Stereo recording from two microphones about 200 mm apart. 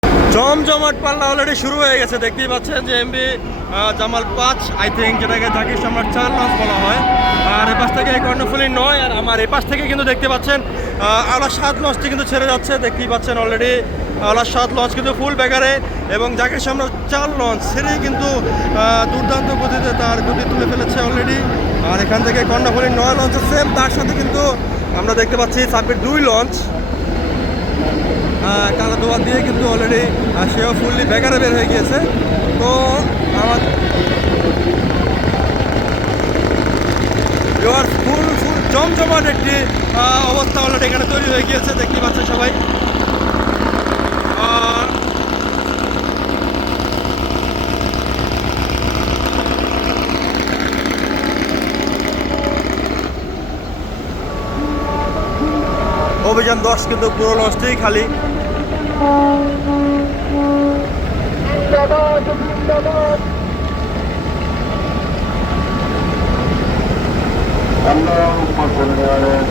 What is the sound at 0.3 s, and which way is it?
Speech, 15° left (ahead or behind).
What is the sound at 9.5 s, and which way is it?
Speech, 5° left (ahead or behind).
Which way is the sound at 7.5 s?
5° left (ahead or behind).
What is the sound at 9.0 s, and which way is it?
Speech, 20° left (ahead or behind).